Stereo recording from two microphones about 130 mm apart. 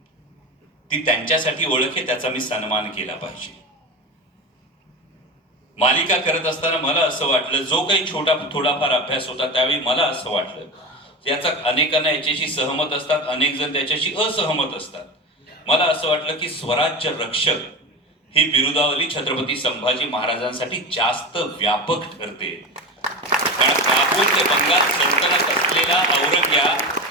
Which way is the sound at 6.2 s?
40° left (ahead or behind).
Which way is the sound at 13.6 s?
45° left (ahead or behind).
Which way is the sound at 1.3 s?
40° left (ahead or behind).